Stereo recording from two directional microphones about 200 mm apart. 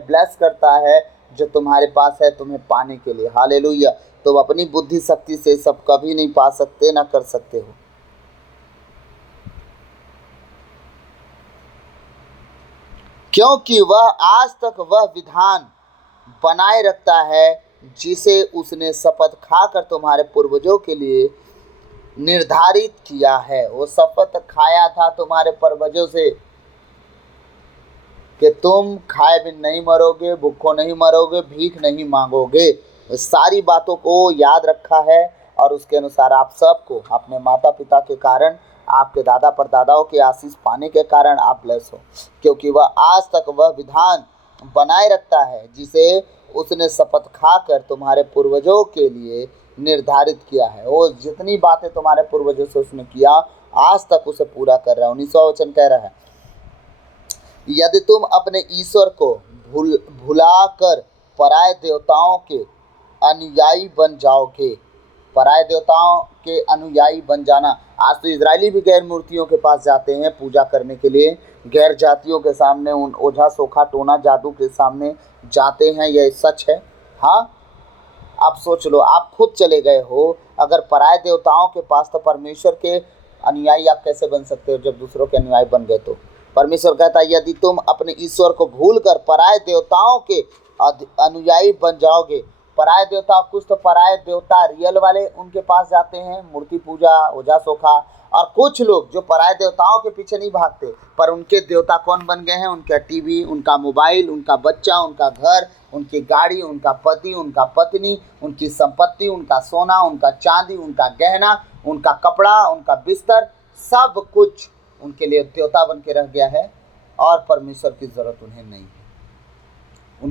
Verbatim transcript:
Bless करता है जो तुम्हारे पास है तुम्हें पाने के लिए। हालेलुया। तुम अपनी बुद्धि शक्ति से सब कभी नहीं पा सकते, ना कर सकते हो। क्योंकि वह आज तक वह विधान बनाए रखता है जिसे उसने शपथ खाकर तुम्हारे पूर्वजों के लिए निर्धारित किया है। वो शपथ खाया था तुम्हारे पूर्वजों से कि तुम खाए बिन नहीं मरोगे, भूखों नहीं मरोगे, भीख नहीं मांगोगे। सारी बातों को याद रखा है और उसके अनुसार आप सबको अपने माता पिता के कारण, आपके दादा परदादाओं के आशीष पाने के कारण आप ब्लेस हो। क्योंकि वह आज तक वह विधान बनाए रखता है जिसे उसने शपथ खाकर तुम्हारे पूर्वजों के लिए निर्धारित किया है। वो जितनी बातें तुम्हारे पूर्वजों से उसने किया आज तक उसे पूरा कर रहा है। उन्नीसवां वचन कह रहा है, यदि तुम अपने ईश्वर को भूल भुलाकर पराये देवताओं के अनुयायी बन जाओगे। पराये देवताओं के अनुयायी बन जाना, आज तो इजरायली भी गैर मूर्तियों के पास जाते हैं पूजा करने के लिए, गैर जातियों के सामने, उन ओझा सोखा टोना जादू के सामने जाते हैं। यह सच है। हाँ, आप सोच लो, आप खुद चले गए हो अगर पराये देवताओं के पास, तो परमेश्वर के अनुयायी आप कैसे बन सकते हो जब दूसरों के अनुयायी बन गए तो? परमेश्वर कहता है यदि तुम अपने ईश्वर को भूलकर पराये देवताओं के अनुयायी बन जाओगे। पराये देवता, कुछ तो पराये देवता रियल वाले उनके पास जाते हैं, मूर्ति पूजा, ओझा सोखा, और कुछ लोग जो पराये देवताओं के पीछे नहीं भागते पर उनके देवता कौन बन गए हैं? उनका टीवी, उनका मोबाइल, उनका बच्चा, उनका घर, उनकी गाड़ी, उनका पति, उनका पत्नी, उनकी संपत्ति, उनका सोना, उनका चांदी, उनका गहना, उनका कपड़ा, उनका बिस्तर, सब कुछ उनके लिए देवता बन के रह गया है और परमेश्वर की जरूरत उन्हें नहीं है।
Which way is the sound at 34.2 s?
45° right (ahead or behind).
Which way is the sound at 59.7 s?
40° right (ahead or behind).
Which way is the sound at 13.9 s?
15° right (ahead or behind).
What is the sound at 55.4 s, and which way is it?
Speech, 45° right (ahead or behind).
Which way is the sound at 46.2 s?
10° right (ahead or behind).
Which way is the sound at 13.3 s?
45° right (ahead or behind).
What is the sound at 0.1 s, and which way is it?
Speech, 15° right (ahead or behind).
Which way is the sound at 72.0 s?
10° right (ahead or behind).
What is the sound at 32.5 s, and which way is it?
A man's voice, 45° right (ahead or behind).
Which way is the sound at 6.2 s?
15° right (ahead or behind).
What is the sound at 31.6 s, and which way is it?
A man's voice, 40° right (ahead or behind).